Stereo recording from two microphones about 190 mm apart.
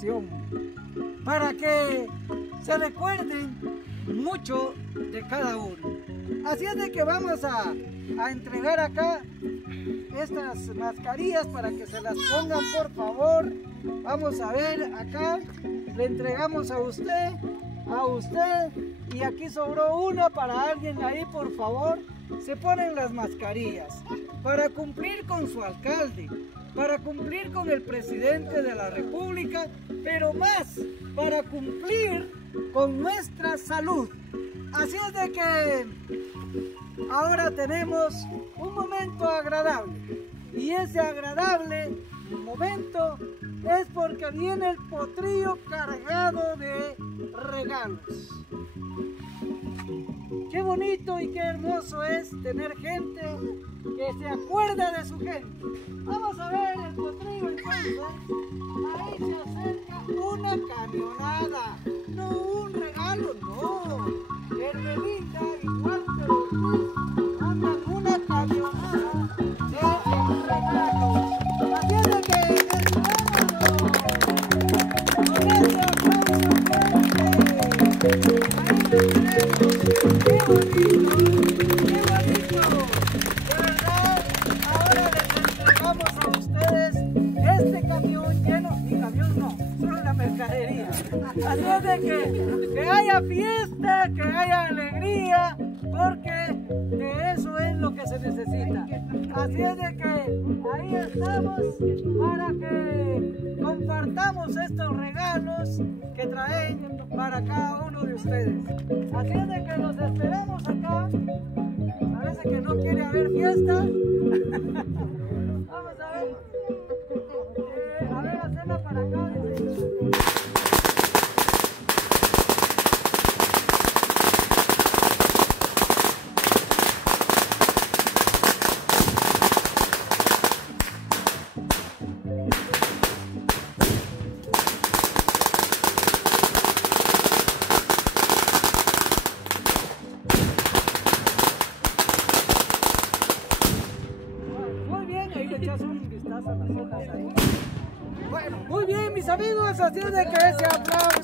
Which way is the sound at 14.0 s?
20° right (ahead or behind).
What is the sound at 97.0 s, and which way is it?
Speech, 15° left (ahead or behind).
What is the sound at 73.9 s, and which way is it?
Music, 55° left (ahead or behind).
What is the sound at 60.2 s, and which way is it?
A child's voice, 30° left (ahead or behind).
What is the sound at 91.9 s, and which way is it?
Speech, 10° left (ahead or behind).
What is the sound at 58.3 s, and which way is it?
Speech, 5° right (ahead or behind).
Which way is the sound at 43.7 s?
15° right (ahead or behind).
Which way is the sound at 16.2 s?
15° right (ahead or behind).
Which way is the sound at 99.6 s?
15° left (ahead or behind).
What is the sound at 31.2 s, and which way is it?
Speech, 30° right (ahead or behind).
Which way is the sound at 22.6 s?
45° right (ahead or behind).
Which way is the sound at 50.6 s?
10° right (ahead or behind).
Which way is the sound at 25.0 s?
50° right (ahead or behind).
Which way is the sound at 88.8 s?
50° right (ahead or behind).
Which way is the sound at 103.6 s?
15° left (ahead or behind).